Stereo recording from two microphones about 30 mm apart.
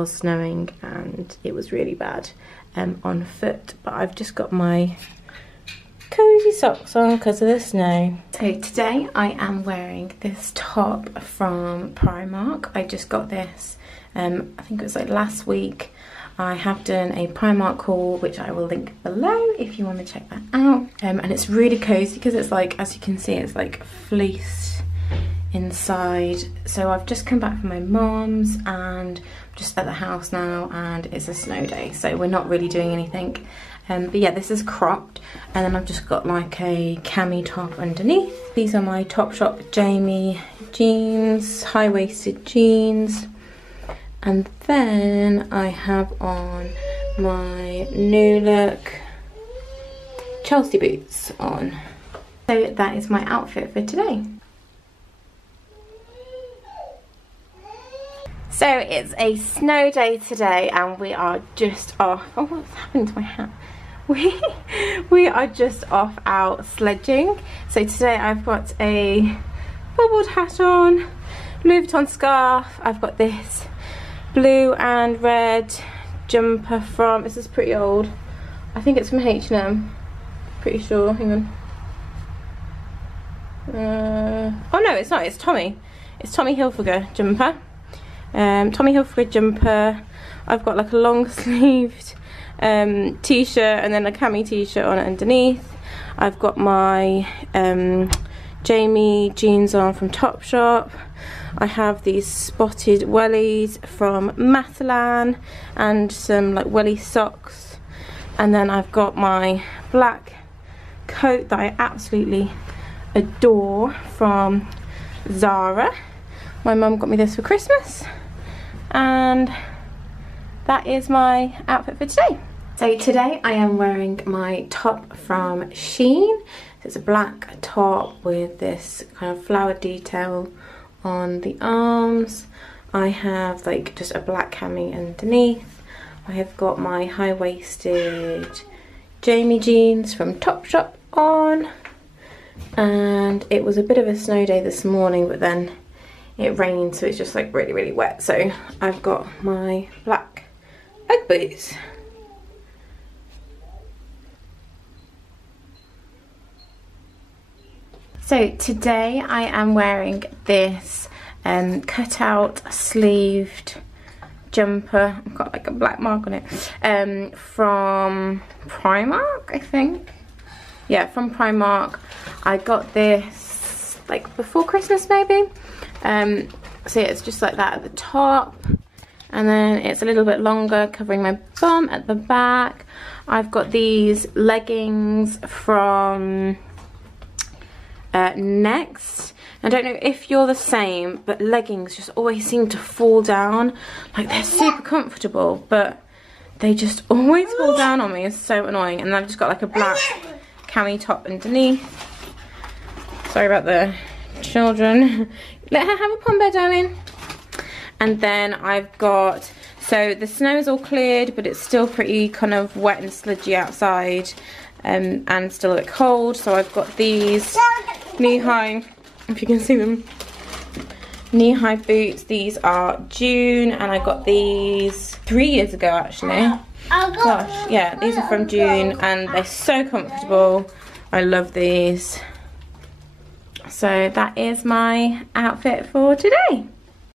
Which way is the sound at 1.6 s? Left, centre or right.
Centre.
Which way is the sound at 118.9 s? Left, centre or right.
Centre.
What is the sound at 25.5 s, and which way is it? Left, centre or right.
Music, centre.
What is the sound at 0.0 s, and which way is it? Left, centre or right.
Speech, right.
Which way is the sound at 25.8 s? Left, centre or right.
Centre.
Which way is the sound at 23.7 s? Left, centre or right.
Centre.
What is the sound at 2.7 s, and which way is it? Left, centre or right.
Speech, right.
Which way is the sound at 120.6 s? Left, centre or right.
Centre.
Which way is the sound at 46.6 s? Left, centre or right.
Centre.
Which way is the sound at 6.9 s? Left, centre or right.
Centre.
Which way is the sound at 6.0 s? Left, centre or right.
Centre.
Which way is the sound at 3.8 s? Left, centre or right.
Centre.